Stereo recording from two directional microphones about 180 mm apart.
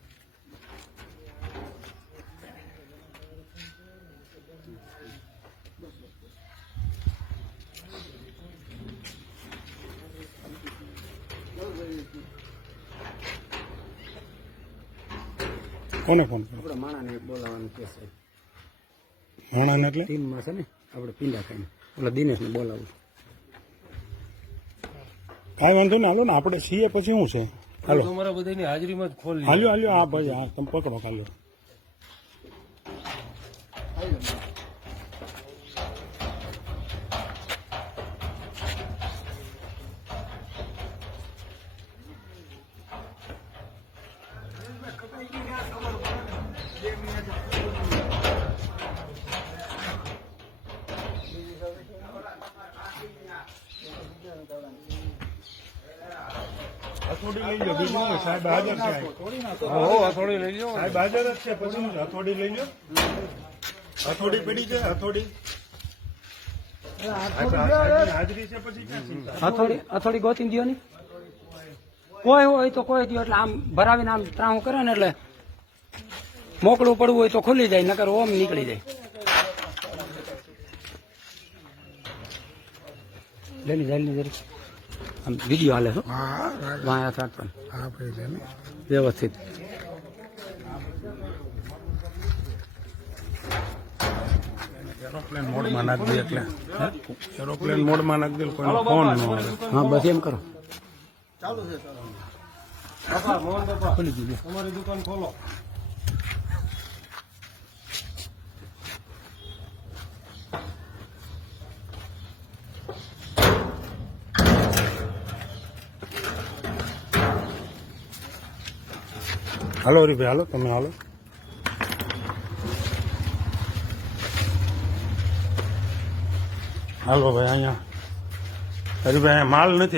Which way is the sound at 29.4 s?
35° right (ahead or behind).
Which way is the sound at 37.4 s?
Centre (ahead or behind).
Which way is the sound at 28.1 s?
Centre (ahead or behind).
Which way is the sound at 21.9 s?
15° right (ahead or behind).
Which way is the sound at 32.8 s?
Centre (ahead or behind).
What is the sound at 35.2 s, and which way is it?
Bird, 15° left (ahead or behind).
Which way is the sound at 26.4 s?
45° right (ahead or behind).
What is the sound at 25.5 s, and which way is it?
A man's voice, 45° right (ahead or behind).